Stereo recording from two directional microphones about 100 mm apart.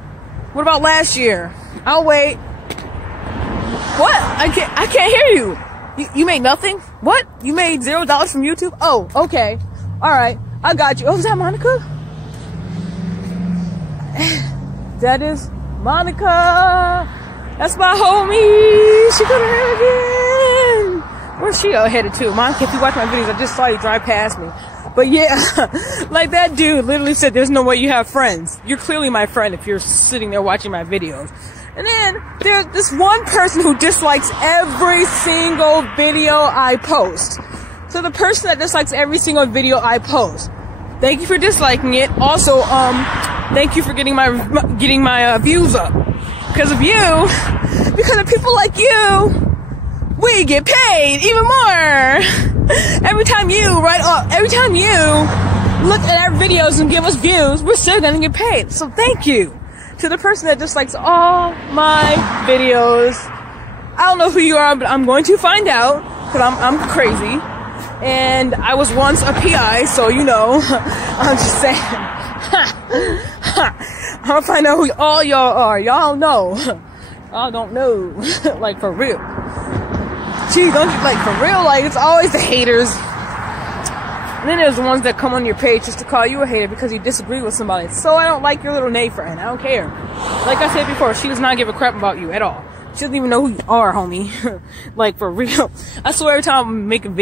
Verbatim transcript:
What about last year? I'll wait. What? I can't, I can't hear you. You, you made nothing? What? You made zero dollars from YouTube? Oh, okay. All right. I got you. Oh, is that Monica? That is Monica. That's my homie. She got her again. Where's she headed to? Monica, if you watch my videos, I just saw you drive past me. But yeah, like that dude literally said, there's no way you have friends. You're clearly my friend if you're sitting there watching my videos. And then there's this one person who dislikes every single video I post. So the person that dislikes every single video I post, thank you for disliking it. Also, um, thank you for getting my getting my uh, views up. Because of you, because of people like you, we get paid even more. Every time you write up, every time you look at our videos and give us views, we're still gonna get paid. So thank you to the person that dislikes all my videos. I don't know who you are, but I'm going to find out because I'm I'm crazy, and I was once a P I, so you know. I'm just saying. I'm gonna find out who all y'all are. Y'all know. Y'all don't know. Like for real. Gee, don't you, like, for real, like, it's always the haters. And then there's the ones that come on your page just to call you a hater because you disagree with somebody. So I don't like your little Nay friend. I don't care. Like I said before, she does not give a crap about you at all. She doesn't even know who you are, homie. Like, for real. I swear every time I'm making videos,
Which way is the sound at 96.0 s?
50° left (ahead or behind).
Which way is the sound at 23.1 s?
30° left (ahead or behind).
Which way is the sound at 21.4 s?
25° left (ahead or behind).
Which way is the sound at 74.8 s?
15° left (ahead or behind).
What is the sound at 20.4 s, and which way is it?
Cat, 50° left (ahead or behind).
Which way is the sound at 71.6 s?
30° left (ahead or behind).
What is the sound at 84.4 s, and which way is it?
Speech, 15° left (ahead or behind).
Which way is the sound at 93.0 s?
30° left (ahead or behind).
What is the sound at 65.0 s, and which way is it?
A woman's voice, 20° left (ahead or behind).